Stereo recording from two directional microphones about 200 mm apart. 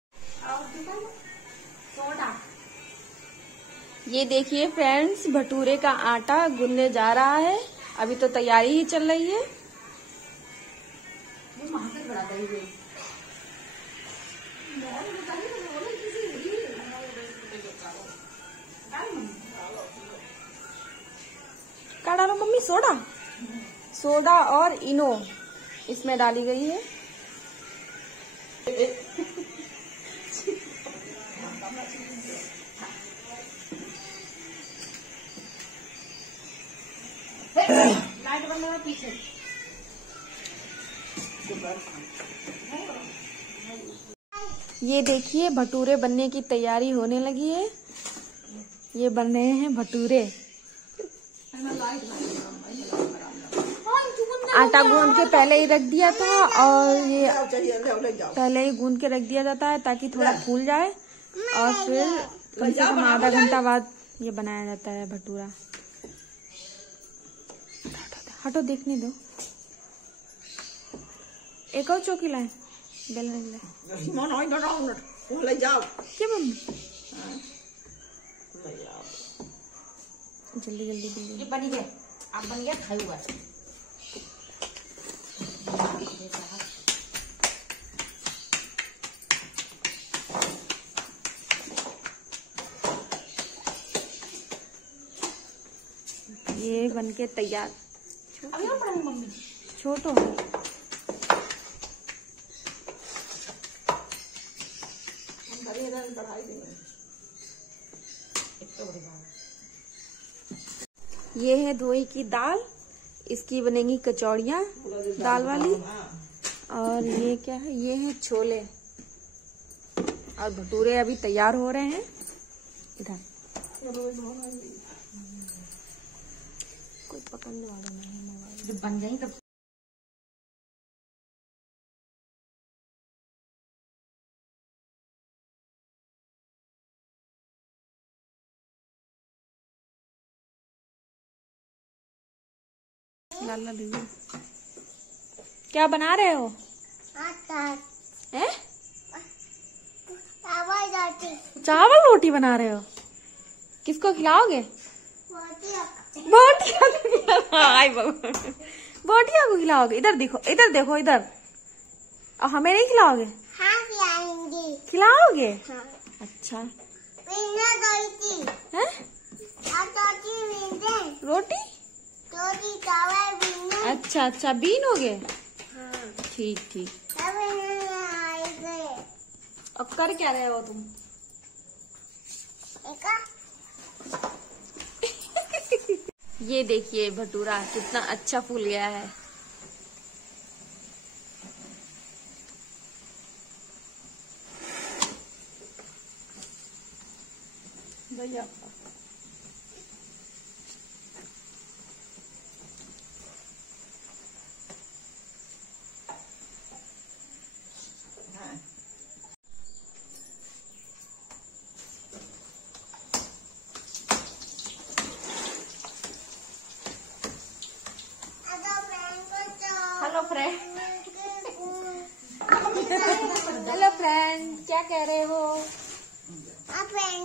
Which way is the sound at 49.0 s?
10° right (ahead or behind).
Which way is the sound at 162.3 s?
10° left (ahead or behind).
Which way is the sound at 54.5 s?
15° right (ahead or behind).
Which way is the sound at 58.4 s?
10° right (ahead or behind).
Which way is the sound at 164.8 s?
10° left (ahead or behind).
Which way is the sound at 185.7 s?
5° right (ahead or behind).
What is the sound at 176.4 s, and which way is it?
A woman's voice, 5° right (ahead or behind).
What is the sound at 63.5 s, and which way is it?
Speech, 10° right (ahead or behind).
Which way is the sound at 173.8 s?
Centre (ahead or behind).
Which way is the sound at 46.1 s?
5° right (ahead or behind).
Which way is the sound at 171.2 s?
5° left (ahead or behind).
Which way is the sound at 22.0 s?
10° left (ahead or behind).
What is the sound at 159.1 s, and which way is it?
Speech, 5° left (ahead or behind).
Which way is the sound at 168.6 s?
10° left (ahead or behind).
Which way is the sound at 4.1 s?
Centre (ahead or behind).